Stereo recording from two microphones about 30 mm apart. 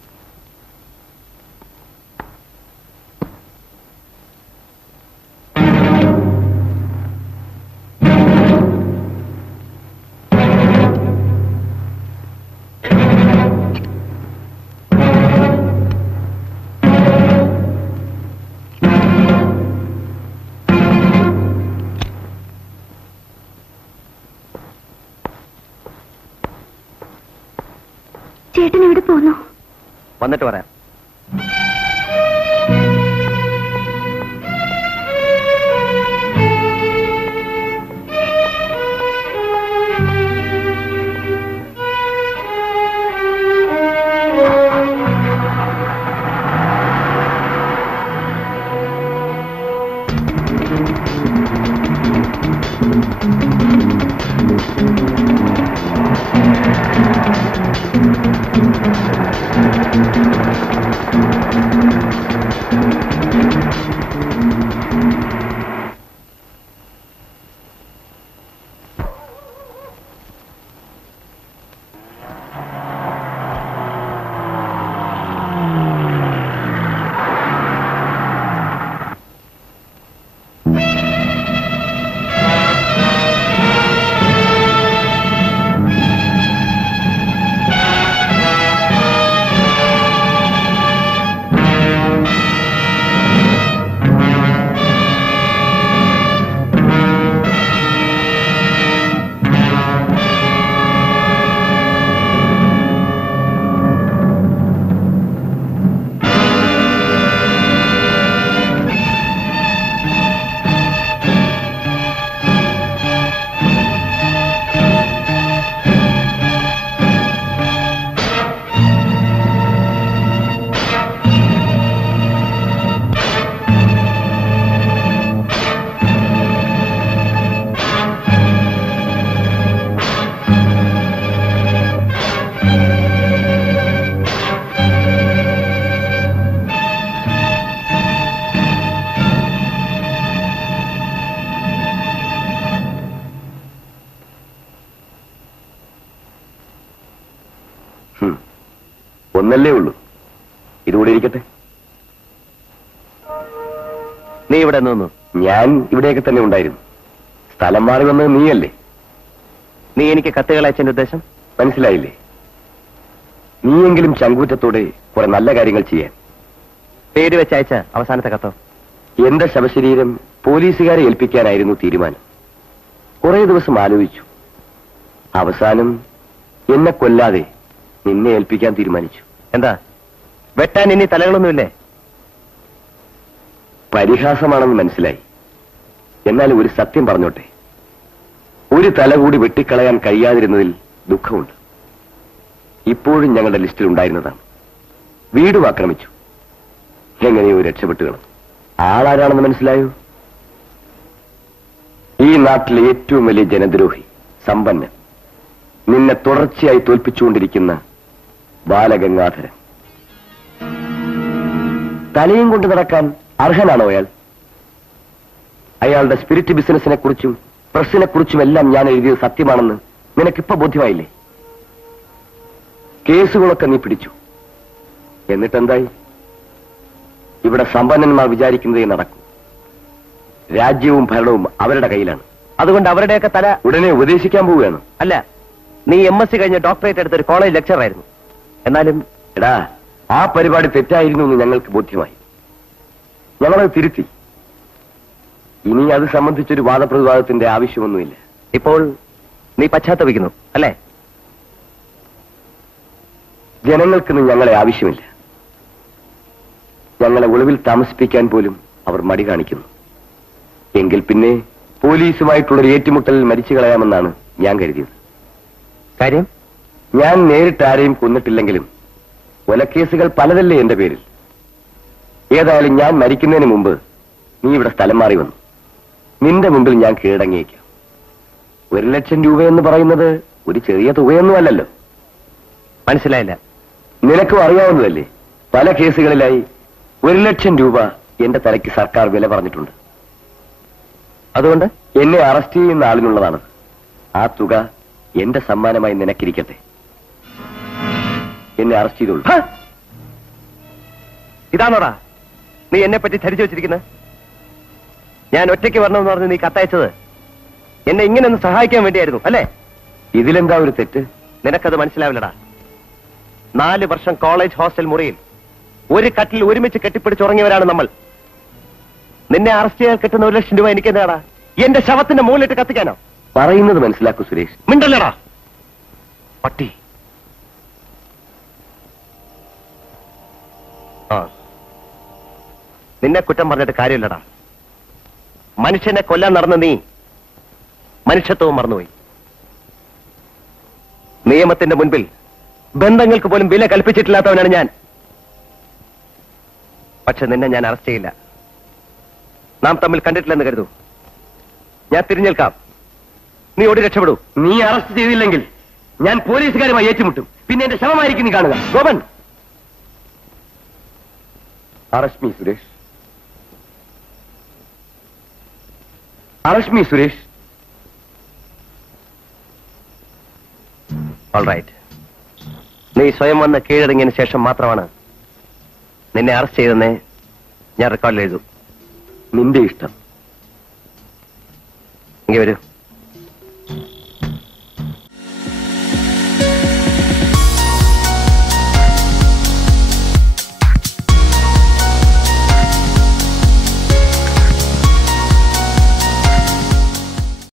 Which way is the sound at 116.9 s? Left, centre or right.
Left.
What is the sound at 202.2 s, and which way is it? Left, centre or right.
A man's voice, left.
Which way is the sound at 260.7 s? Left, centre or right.
Left.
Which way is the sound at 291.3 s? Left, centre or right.
Left.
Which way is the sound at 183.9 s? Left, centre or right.
Left.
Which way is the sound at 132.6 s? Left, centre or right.
Left.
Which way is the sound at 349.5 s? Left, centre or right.
Left.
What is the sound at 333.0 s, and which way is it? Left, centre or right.
A man's voice, left.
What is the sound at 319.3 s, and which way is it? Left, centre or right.
A man's voice, left.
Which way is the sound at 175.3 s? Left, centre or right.
Left.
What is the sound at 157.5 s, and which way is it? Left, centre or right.
A man's voice, left.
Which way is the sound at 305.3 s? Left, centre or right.
Left.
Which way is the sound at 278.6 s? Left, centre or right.
Left.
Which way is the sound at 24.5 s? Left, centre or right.
Left.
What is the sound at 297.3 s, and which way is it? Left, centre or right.
Music, left.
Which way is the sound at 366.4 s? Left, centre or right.
Left.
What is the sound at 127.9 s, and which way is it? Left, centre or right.
Music, left.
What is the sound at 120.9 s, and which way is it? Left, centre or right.
Music, left.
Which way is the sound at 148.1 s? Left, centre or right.
Left.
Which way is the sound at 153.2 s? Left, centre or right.
Left.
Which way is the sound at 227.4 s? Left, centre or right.
Left.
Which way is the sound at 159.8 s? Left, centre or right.
Left.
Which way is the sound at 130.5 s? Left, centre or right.
Left.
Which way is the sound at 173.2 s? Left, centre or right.
Left.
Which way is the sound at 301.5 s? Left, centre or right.
Left.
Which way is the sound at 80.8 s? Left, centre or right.
Left.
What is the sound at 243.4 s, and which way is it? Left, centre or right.
A man's voice, left.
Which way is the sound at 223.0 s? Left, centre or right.
Left.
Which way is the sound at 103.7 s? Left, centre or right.
Left.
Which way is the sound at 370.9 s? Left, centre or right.
Left.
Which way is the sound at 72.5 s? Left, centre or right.
Left.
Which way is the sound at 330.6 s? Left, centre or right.
Left.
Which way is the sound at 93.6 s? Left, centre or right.
Left.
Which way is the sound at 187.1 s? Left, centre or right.
Left.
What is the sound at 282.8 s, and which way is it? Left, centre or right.
A man's voice, left.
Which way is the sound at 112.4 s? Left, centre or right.
Left.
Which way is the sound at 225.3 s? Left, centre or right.
Left.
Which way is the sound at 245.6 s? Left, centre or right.
Left.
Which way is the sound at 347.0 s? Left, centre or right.
Left.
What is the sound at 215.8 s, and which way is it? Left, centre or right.
A man's voice, left.